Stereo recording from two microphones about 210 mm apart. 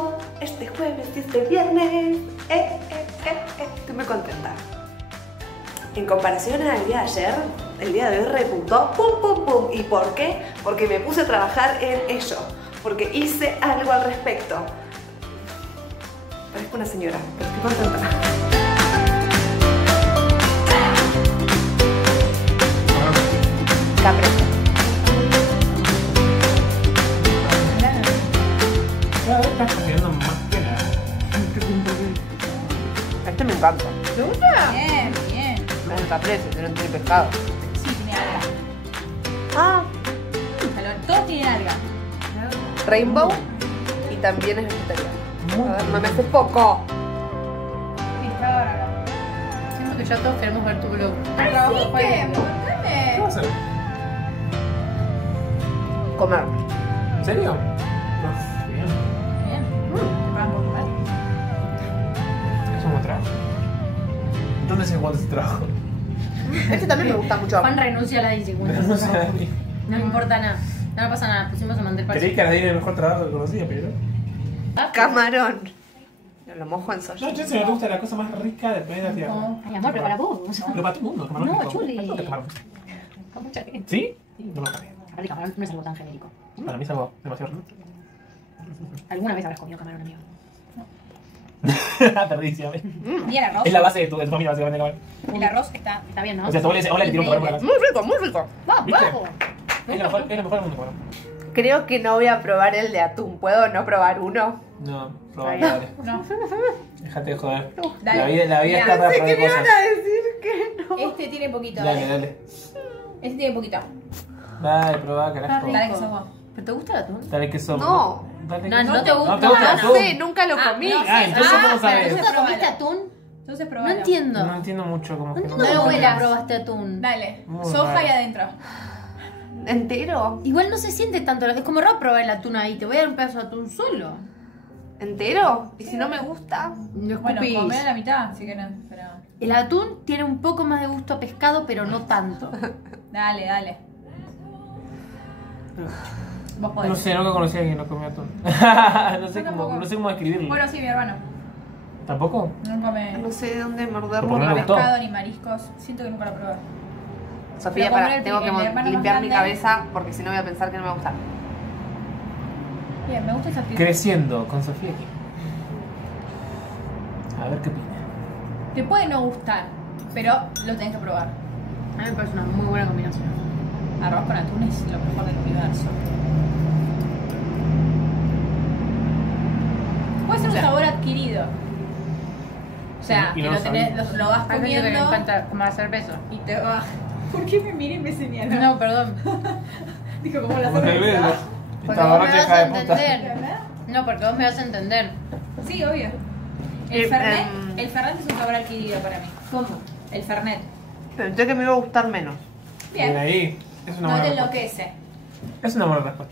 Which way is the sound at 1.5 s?
10° right (ahead or behind).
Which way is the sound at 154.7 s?
55° right (ahead or behind).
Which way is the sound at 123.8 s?
50° left (ahead or behind).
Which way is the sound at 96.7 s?
15° right (ahead or behind).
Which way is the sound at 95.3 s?
55° right (ahead or behind).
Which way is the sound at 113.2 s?
50° right (ahead or behind).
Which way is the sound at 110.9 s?
45° right (ahead or behind).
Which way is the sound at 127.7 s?
55° right (ahead or behind).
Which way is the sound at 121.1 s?
55° right (ahead or behind).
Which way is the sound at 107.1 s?
25° right (ahead or behind).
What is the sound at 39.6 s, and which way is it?
Music, 10° right (ahead or behind).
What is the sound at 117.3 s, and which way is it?
Speech, 10° right (ahead or behind).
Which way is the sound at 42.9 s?
Centre (ahead or behind).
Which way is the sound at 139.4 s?
55° left (ahead or behind).